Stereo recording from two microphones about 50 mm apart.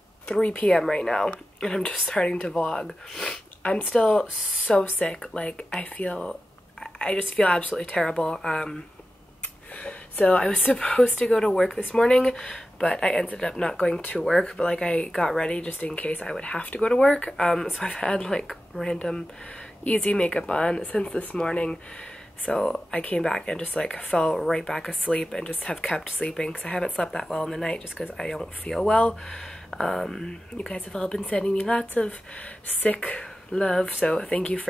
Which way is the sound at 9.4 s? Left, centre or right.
Left.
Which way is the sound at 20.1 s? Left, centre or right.
Left.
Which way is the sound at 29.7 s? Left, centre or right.
Centre.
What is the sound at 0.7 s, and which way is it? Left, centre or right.
Speech, centre.